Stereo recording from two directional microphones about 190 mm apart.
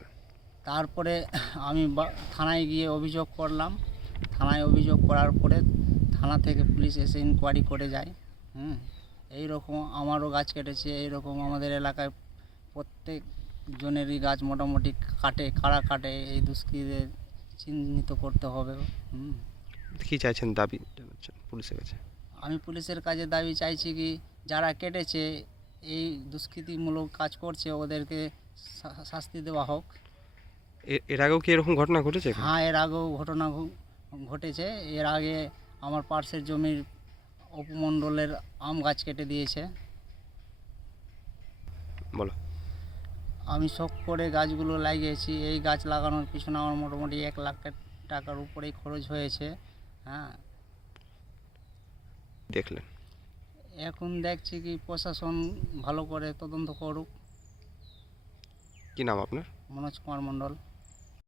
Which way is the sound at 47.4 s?
Centre (ahead or behind).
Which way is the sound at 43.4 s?
Centre (ahead or behind).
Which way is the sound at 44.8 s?
Centre (ahead or behind).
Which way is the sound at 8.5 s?
25° right (ahead or behind).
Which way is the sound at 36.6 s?
25° right (ahead or behind).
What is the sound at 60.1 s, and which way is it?
Speech, 25° right (ahead or behind).